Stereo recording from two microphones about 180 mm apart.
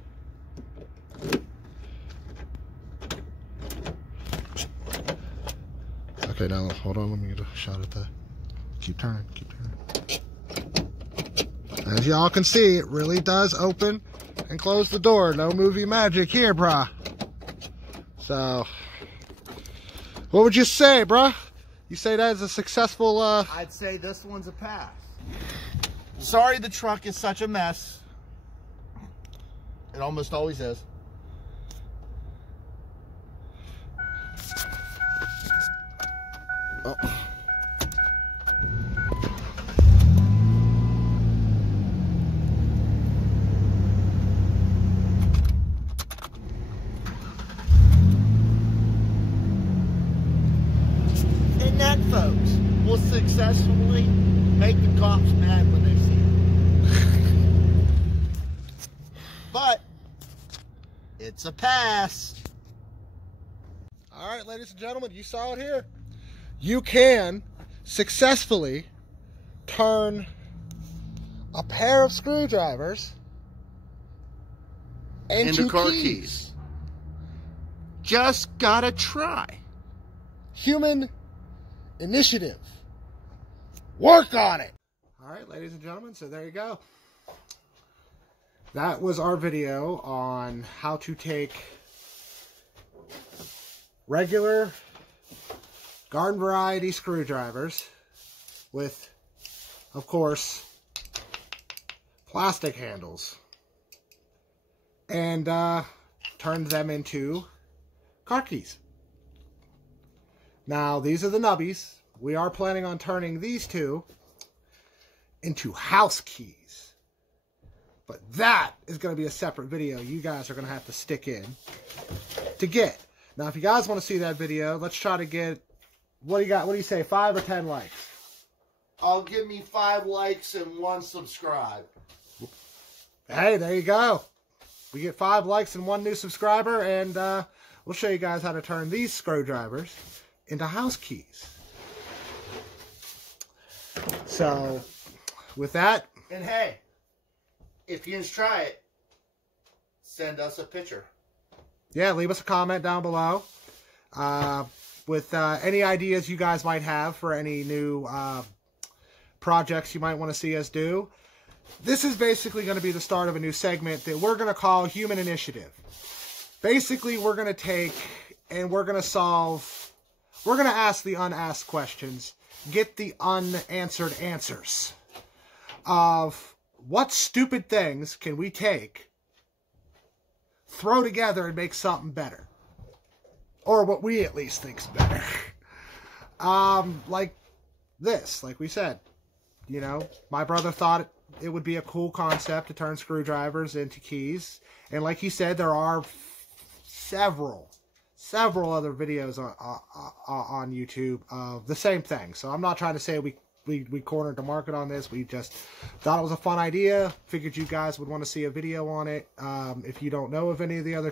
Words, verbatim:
Okay, now hold on, let me get a shot at that. Keep turning, keep turning. As y'all can see, it really does open and close the door. No movie magic here, brah. So, what would you say, brah? You say that is a successful, uh... I'd say this one's a pass. Sorry the truck is such a mess. It almost always is. Oh. And that, folks, will successfully make the cops mad when they see it. But it's a pass. All right, ladies and gentlemen, you saw it here. You can successfully turn a pair of screwdrivers into, into car keys. keys. Just gotta try. Human initiative. Work on it. All right, ladies and gentlemen, so there you go. That was our video on how to take regular garden variety screwdrivers with, of course, plastic handles and uh, turn them into car keys. Now, these are the nubbies. We are planning on turning these two into house keys. But that is going to be a separate video you guys are going to have to stick in to get. Now, if you guys want to see that video, let's try to get, what do you got? What do you say, five or ten likes? I'll give me five likes and one subscribe. Hey, there you go. We get five likes and one new subscriber, and uh, we'll show you guys how to turn these screwdrivers into house keys. So, with that... And hey, if you just try it, send us a picture. Yeah, leave us a comment down below uh, with uh, any ideas you guys might have for any new uh, projects you might want to see us do. This is basically going to be the start of a new segment that we're going to call Human Initiative. Basically, we're going to take and we're going to solve, we're going to ask the unasked questions, get the unanswered answers of what stupid things can we take, throw together and make something better. Or what we at least think's better. um, like this, like we said. You know, my brother thought it, it would be a cool concept to turn screwdrivers into keys. And like he said, there are several, several other videos on, on, on YouTube of the same thing. So I'm not trying to say we, we, we cornered the market on this. We just thought it was a fun idea. Figured you guys would want to see a video on it. Um, if you don't know of any of the other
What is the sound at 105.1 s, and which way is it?
Speech, centre (ahead or behind).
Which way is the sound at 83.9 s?
25° left (ahead or behind).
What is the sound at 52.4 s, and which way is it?
Vehicle, 5° right (ahead or behind).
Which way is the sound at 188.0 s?
Centre (ahead or behind).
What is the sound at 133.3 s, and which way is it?
Speech, centre (ahead or behind).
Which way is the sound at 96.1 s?
Centre (ahead or behind).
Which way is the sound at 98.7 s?
Centre (ahead or behind).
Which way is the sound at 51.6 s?
15° right (ahead or behind).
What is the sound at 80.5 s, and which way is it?
Speech, 25° left (ahead or behind).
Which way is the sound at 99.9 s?
Centre (ahead or behind).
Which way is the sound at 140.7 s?
5° left (ahead or behind).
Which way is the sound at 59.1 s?
5° right (ahead or behind).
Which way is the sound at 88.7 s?
5° left (ahead or behind).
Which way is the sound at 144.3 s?
15° right (ahead or behind).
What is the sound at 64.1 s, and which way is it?
Speech, centre (ahead or behind).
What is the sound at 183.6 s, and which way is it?
Speech, centre (ahead or behind).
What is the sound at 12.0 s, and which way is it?
Speech, 20° right (ahead or behind).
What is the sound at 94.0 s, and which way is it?
Speech, 10° right (ahead or behind).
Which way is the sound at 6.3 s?
Centre (ahead or behind).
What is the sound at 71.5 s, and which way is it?
Speech, 20° left (ahead or behind).